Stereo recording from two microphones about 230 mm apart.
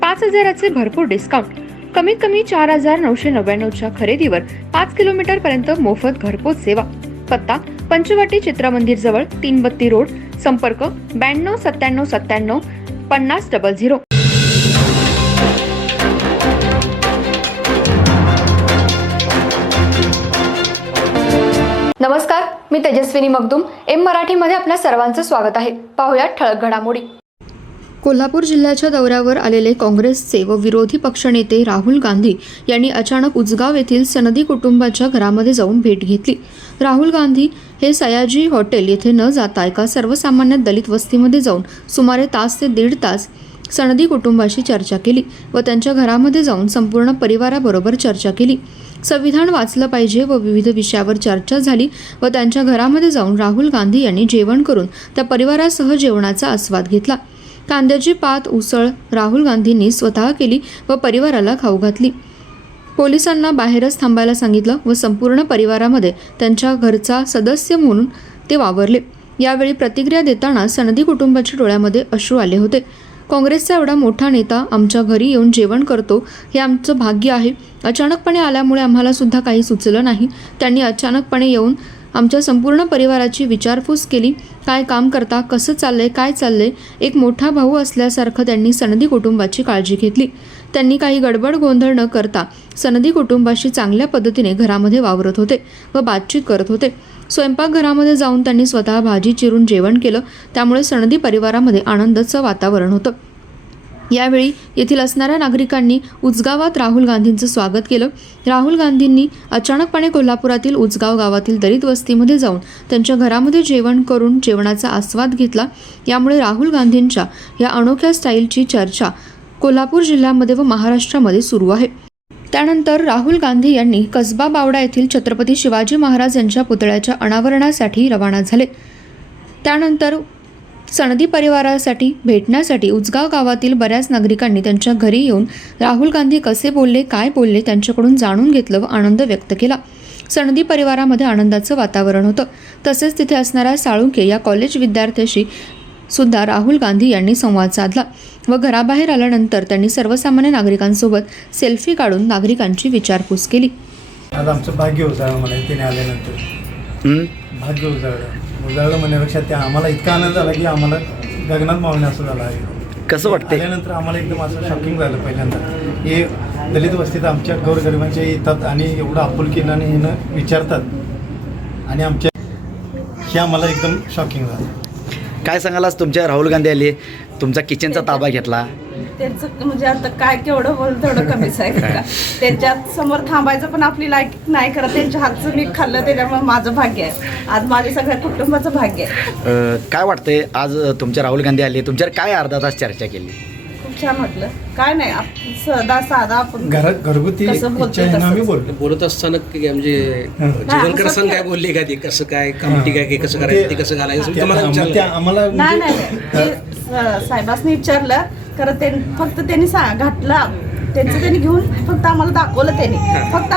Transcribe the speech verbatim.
पाच हजाराचे भरपूर डिस्काउंट. कमीत कमी चार हजार नऊशे नव्याण्णवच्या खरेदीवर पाच किलोमीटर पर्यंत मोफत घरपोच सेवा. पत्ता पंचवटी चित्रमंदिर जवळ, तीन बत्ती रोड. संपर्क ब्याण्णव सत्त्याण्णव सत्त्याण्णव पन्नास डबल झिरो. नमस्कार, मी तेजस्विनी मगदूम. एम मराठीमध्ये आपल्या सर्वांचं स्वागत आहे. पाहूयात ठळक घडामोडी. कोल्हापूर जिल्ह्याच्या दौऱ्यावर आलेले काँग्रेसचे व विरोधी पक्षनेते राहुल गांधी यांनी अचानक उजगाव येथील सनदी कुटुंबाच्या घरामध्ये जाऊन भेट घेतली. राहुल गांधी हे सयाजी हॉटेल येथे न जाता एका सर्वसामान्य दलित वस्तीमध्ये जाऊन सुमारे तास ते दीड तास सनदी कुटुंबाशी चर्चा केली व त्यांच्या घरामध्ये जाऊन संपूर्ण परिवाराबरोबर चर्चा केली. संविधान वाचलं पाहिजे व विविध विषयावर चर्चा झाली व त्यांच्या घरामध्ये जाऊन राहुल गांधी यांनी जेवण करून त्या परिवारासह जेवणाचा आस्वाद घेतला. कांद्याची पात उसळ राहुल गांधींनी स्वतः केली व परिवाराला खाऊ घातली. पोलिसांना बाहेरच थांबायला सांगितलं व संपूर्ण परिवारामध्ये त्यांच्या घरचा सदस्य म्हणून ते वावरले. यावेळी प्रतिक्रिया देताना सनदी कुटुंबाच्या डोळ्यामध्ये अश्रू आले होते. काँग्रेसचा एवढा मोठा नेता आमच्या घरी येऊन जेवण करतो हे आमचं भाग्य आहे. अचानकपणे आल्यामुळे आम्हाला सुद्धा काही सुचलं नाही. त्यांनी अचानकपणे येऊन आमच्या संपूर्ण परिवाराची विचारपूस केली. काय काम करता, कसं चाललंय, काय चाललंय, एक मोठा भाऊ असल्यासारखं त्यांनी सनदी कुटुंबाची काळजी घेतली. त्यांनी काही गडबड गोंधळ न करता सनदी कुटुंबाशी चांगल्या पद्धतीने घरामध्ये वावरत होते व बातचीत करत होते. स्वयंपाकघरामध्ये जाऊन त्यांनी स्वतः भाजी चिरून जेवण केलं. त्यामुळे सनदी परिवारामध्ये आनंदाचं वातावरण होतं. यावेळी येथील असणाऱ्या नागरिकांनी उजगावात राहुल गांधींचं स्वागत केलं. राहुल गांधींनी अचानकपणे कोल्हापुरातील उजगाव गावातील दलित वस्तीमध्ये जाऊन त्यांच्या घरामध्ये जेवण करून जेवणाचा आस्वाद घेतला. यामुळे राहुल गांधींच्या या अनोख्या स्टाईलची चर्चा कोल्हापूर जिल्ह्यामध्ये व महाराष्ट्रामध्ये सुरू आहे. त्यानंतर राहुल गांधी यांनी कसबा बावडा येथील छत्रपती शिवाजी महाराज यांच्या पुतळ्याच्या अनावरणासाठी रवाना झाले. त्यानंतर सनदी परिवारासाठी भेटण्यासाठी उजगाव गावातील बऱ्याच नागरिकांनी त्यांच्या घरी येऊन राहुल गांधी कसे बोलले, काय बोलले त्यांच्याकडून जाणून घेतलं व आनंद व्यक्त केला. सनदी परिवारामध्ये आनंदाचं वातावरण होतं. तसेच तिथे असणाऱ्या साळुंके या कॉलेज विद्यार्थ्याशी सुद्धा राहुल गांधी यांनी संवाद साधला व घराबाहेर आल्यानंतर त्यांनी सर्वसामान्य नागरिकांसोबत सेल्फी काढून नागरिकांची विचारपूस केली. आज आमचं भाग्य होतं म्हणे तिने आल्यानंतर. भाग्य उजाळलं उजाळलं म्हणण्यापेक्षा त्या आम्हाला इतका आनंद झाला की आम्हाला गगनात मावणे असं झालं आहे. कसं वाटतं आल्यानंतर आम्हाला एकदम असं शॉकिंग झालं. पहिल्यांदा हे दलित वस्तीत आमच्या गोरगरिबांच्या येतात आणि एवढं आपुलकीनं आणि हिनं विचारतात आणि आमच्या हे आम्हाला एकदम शॉकिंग झालं. काय सांगाल आज तुमच्या राहुल गांधी आले, तुमचा किचनचा ताबा घेतला. त्यांचं म्हणजे आता काय केवढं बोल थोडं कमीच आहे का. त्यांच्यात समोर थांबायचं पण आपली लायक नाही करत. त्यांच्या हातचं मी खाल्लं त्याच्यामुळे माझं भाग्य आहे. आज माझ्या सगळ्या कुटुंबाचं भाग्य आहे. काय वाटतंय आज तुमच्या राहुल गांधी आले, तुमच्यावर काय अर्धा तास चर्चा केली? खूप छान वाटलं. काय नाही सदा साधा आपण घरात घरगुती बोलत असताना म्हणजे जेवण करताना काय बोलले का, ते कसं काय कामटी काय कसं करायचं ते कसं घालायचं आम्हाला नाही नाही साहेबांनी विचारलं खरं. ते फक्त त्यांनी घातलं त्यांचं त्यांनी घेऊन फक्त आम्हाला दाखवलं. त्यांनी फक्त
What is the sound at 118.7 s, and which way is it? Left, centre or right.
A woman's voice, centre.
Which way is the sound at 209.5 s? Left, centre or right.
Centre.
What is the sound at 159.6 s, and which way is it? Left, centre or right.
A woman's voice, centre.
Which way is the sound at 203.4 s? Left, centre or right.
Left.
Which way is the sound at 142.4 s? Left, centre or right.
Centre.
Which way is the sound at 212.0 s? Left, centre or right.
Centre.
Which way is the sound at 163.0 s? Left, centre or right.
Centre.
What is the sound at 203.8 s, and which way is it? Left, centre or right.
A man's voice, left.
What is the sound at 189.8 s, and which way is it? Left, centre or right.
Speech, centre.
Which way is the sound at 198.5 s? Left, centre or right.
Left.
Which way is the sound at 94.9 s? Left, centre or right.
Centre.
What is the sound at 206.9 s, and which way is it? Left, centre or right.
Speech, centre.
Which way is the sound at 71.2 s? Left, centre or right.
Centre.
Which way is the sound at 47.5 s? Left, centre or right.
Centre.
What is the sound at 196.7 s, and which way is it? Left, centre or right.
Speech, left.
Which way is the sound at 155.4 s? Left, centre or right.
Centre.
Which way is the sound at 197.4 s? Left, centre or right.
Centre.